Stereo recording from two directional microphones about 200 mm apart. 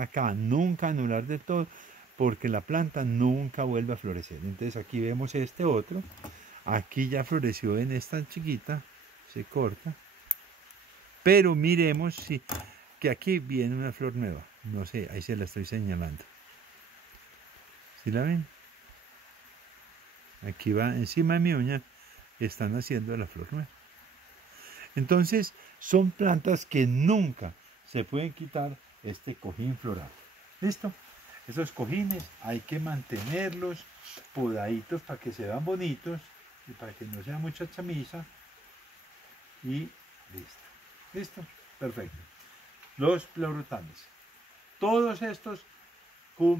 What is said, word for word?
acá, nunca anular del todo, porque la planta nunca vuelve a florecer. Entonces aquí vemos este otro, aquí ya floreció en esta chiquita, se corta, pero miremos si, que aquí viene una flor nueva, no sé, ahí se la estoy señalando. ¿Sí la ven? Aquí va encima de mi uña, están haciendo la flor nueva. Entonces son plantas que nunca se pueden quitar este cojín floral. ¿Listo? Esos cojines hay que mantenerlos podaditos para que se vean bonitos y para que no sea mucha chamisa. Y listo. ¿Listo? Perfecto. Los pleurotanes. Todos estos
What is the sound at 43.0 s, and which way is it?
Speech, 5° right (ahead or behind).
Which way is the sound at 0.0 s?
40° right (ahead or behind).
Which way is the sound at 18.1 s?
50° right (ahead or behind).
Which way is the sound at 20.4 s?
50° right (ahead or behind).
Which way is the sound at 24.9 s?
45° right (ahead or behind).